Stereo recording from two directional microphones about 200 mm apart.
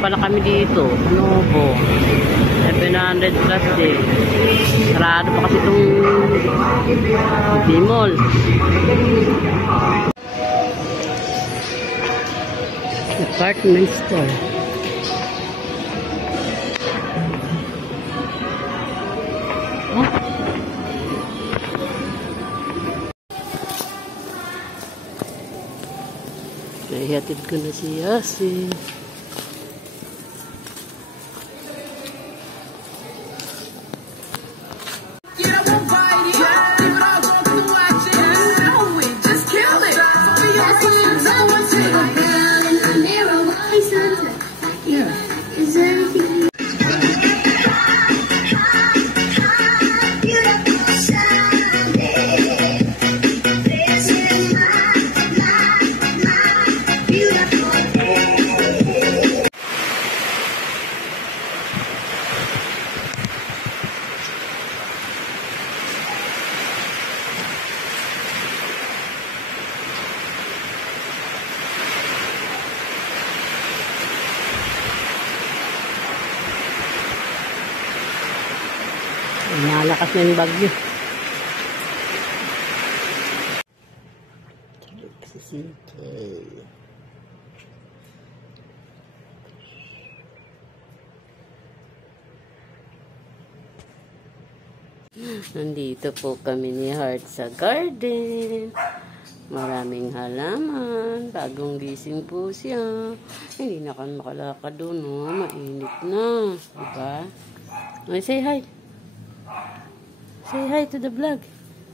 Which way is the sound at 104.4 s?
5° right (ahead or behind).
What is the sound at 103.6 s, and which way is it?
A woman's voice, 15° left (ahead or behind).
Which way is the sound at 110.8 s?
5° right (ahead or behind).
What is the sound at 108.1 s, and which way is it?
Speech, 5° left (ahead or behind).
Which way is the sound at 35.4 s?
55° right (ahead or behind).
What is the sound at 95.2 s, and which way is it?
A woman's voice, 5° right (ahead or behind).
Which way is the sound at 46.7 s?
40° right (ahead or behind).